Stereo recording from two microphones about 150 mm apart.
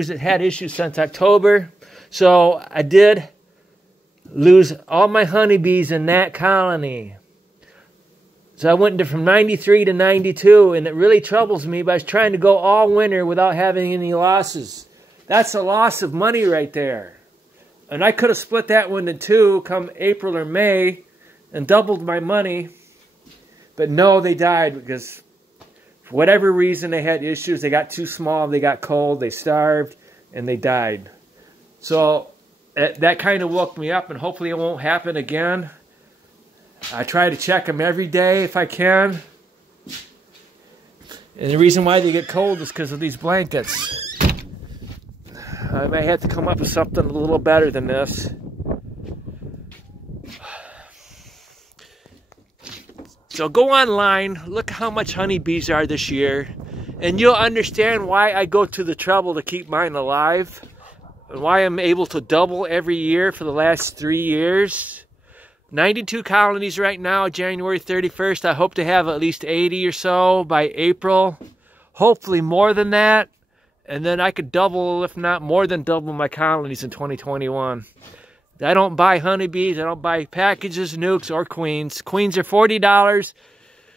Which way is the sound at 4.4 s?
Centre (ahead or behind).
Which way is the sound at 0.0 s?
Centre (ahead or behind).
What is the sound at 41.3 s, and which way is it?
Speech, 45° right (ahead or behind).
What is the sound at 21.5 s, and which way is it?
A man's voice, 15° right (ahead or behind).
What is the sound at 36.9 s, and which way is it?
A man's voice, 15° right (ahead or behind).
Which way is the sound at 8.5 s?
5° right (ahead or behind).